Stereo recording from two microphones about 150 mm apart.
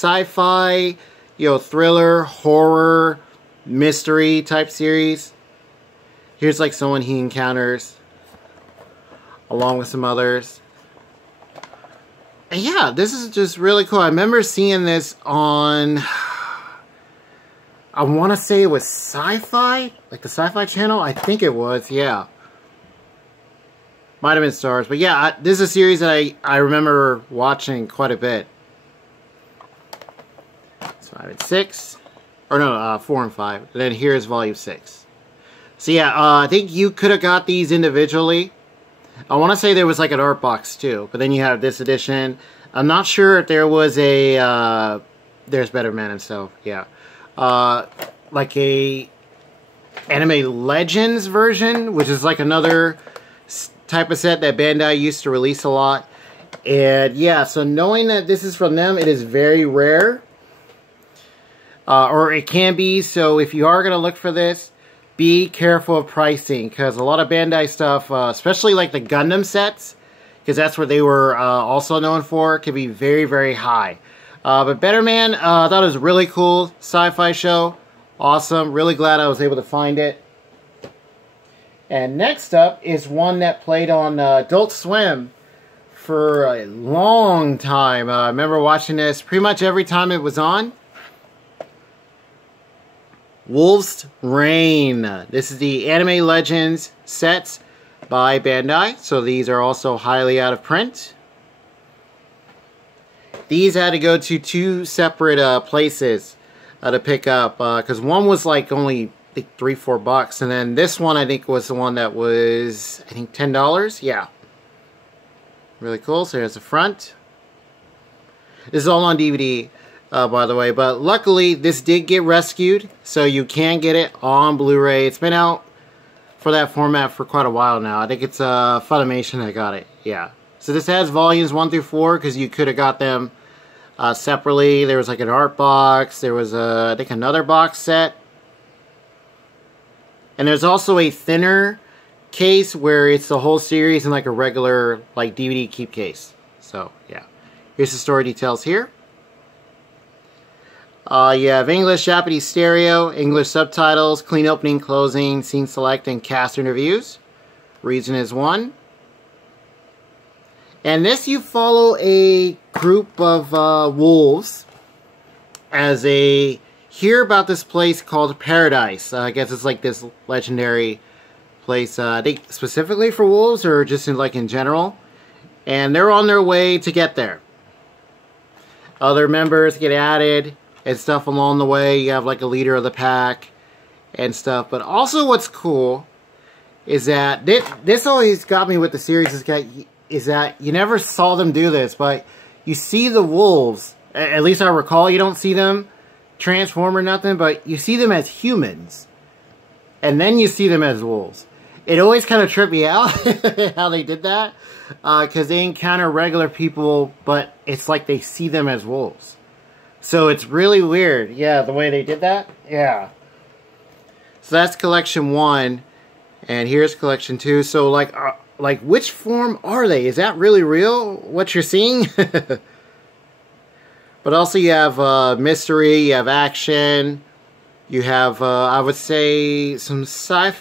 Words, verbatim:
sci-fi, you know, thriller, horror, mystery type series. Here's like someone he encounters along with some others. And yeah, this is just really cool. I remember seeing this on, I want to say it was Sci-Fi, like the Sci-Fi Channel. I think it was, yeah. Might have been Stars, but yeah, I, this is a series that I, I remember watching quite a bit. So five and six, or no, uh, four and five. And then here's volume six. So yeah, uh, I think you could have got these individually. I want to say there was like an art box too, but then you have this edition. I'm not sure if there was a, uh, there's Better Man himself, yeah. Uh, like a Anime Legends version, which is like another type of set that Bandai used to release a lot. And yeah, so knowing that this is from them, it is very rare. Uh, or it can be, so if you are going to look for this, be careful of pricing, because a lot of Bandai stuff, uh, especially like the Gundam sets, because that's what they were uh, also known for, can be very, very high. Uh, but Better Man, uh, I thought it was a really cool sci-fi show. Awesome. Really glad I was able to find it. And next up is one that played on uh, Adult Swim for a long time. Uh, I remember watching this pretty much every time it was on. Wolf's Rain. This is the Anime Legends sets by Bandai. So these are also highly out of print. These had to go to two separate uh, places uh, to pick up. Because uh, one was like only I think three, four bucks. And then this one I think was the one that was, I think ten dollars. Yeah. Really cool. So here's the front. This is all on D V D. Uh, by the way, but luckily this did get rescued, so you can get it on Blu-ray. It's been out for that format for quite a while now. I think it's uh, Funimation that got it, yeah. So this has volumes one through four, because you could have got them uh, separately. There was like an art box, there was a, I think another box set. And there's also a thinner case where it's the whole series in like a regular like D V D keep case. So yeah, here's the story details here. Uh, you have English, Japanese stereo, English subtitles, clean opening, closing, scene select, and cast interviews. Reason is one. And this, you follow a group of uh, wolves as they hear about this place called Paradise. Uh, I guess it's like this legendary place, uh, I think specifically for wolves or just in like in general. And they're on their way to get there. Other members get added and stuff along the way. You have like a leader of the pack and stuff. But also what's cool is that this, this always got me with the series is that, is that you never saw them do this, but you see the wolves, at least I recall, you don't see them transform or nothing, but you see them as humans. And then you see them as wolves. It always kind of tripped me out how they did that. Because uh, they encounter regular people, but it's like they see them as wolves. So it's really weird, yeah, the way they did that, yeah. So that's collection one, and here's collection two. So like, uh, like which form are they? Is that really real, what you're seeing? But also you have uh, mystery, you have action, you have, uh, I would say, some sci-fi.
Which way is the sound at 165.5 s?
Centre (ahead or behind).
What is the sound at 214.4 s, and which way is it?
Speech, centre (ahead or behind).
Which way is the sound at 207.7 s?
15° right (ahead or behind).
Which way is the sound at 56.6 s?
15° right (ahead or behind).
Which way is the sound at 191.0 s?
15° right (ahead or behind).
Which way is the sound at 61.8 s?
10° left (ahead or behind).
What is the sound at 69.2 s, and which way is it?
Speech, centre (ahead or behind).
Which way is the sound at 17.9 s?
10° left (ahead or behind).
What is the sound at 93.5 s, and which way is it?
Speech, centre (ahead or behind).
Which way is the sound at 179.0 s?
10° left (ahead or behind).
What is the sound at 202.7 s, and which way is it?
Speech, 25° right (ahead or behind).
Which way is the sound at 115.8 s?
Centre (ahead or behind).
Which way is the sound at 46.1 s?
5° right (ahead or behind).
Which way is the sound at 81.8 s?
10° right (ahead or behind).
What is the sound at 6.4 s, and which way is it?
Speech, centre (ahead or behind).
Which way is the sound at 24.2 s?
5° right (ahead or behind).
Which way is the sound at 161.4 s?
20° left (ahead or behind).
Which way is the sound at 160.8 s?
Centre (ahead or behind).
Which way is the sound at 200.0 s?
15° right (ahead or behind).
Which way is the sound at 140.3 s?
Centre (ahead or behind).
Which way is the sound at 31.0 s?
15° left (ahead or behind).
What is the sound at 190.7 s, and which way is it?
Speech, centre (ahead or behind).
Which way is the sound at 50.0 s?
5° right (ahead or behind).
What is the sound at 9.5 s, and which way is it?
Speech, 15° left (ahead or behind).